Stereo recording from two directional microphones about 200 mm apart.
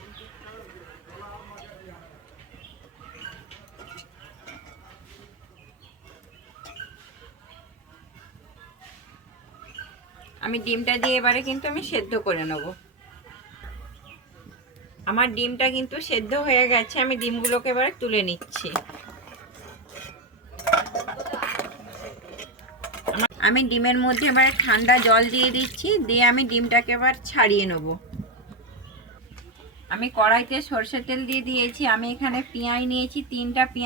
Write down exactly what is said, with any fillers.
আমি ডিমটা দিয়ে এবারে কিন্তু আমি সেদ্ধ করে নেব। আমার ডিমটা কিন্তু সেদ্ধ হয়ে গেছে, আমি ডিমগুলোকে এবারে তুলে নিচ্ছি। আমি ডিমের মধ্যে এবারে ঠান্ডা জল দিয়ে দিচ্ছি, দিয়ে আমি ডিমটাকে এবার ছাড়িয়ে নেব। আমি কড়াইতে সরষের তেল দিয়ে দিয়েছি। আমি এখানে পেঁয়াজ নিয়েছি, তিনটা পেঁয়াজ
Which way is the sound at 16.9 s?
30° left (ahead or behind).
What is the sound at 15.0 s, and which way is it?
A woman's voice, 30° left (ahead or behind).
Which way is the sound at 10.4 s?
30° left (ahead or behind).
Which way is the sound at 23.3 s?
80° left.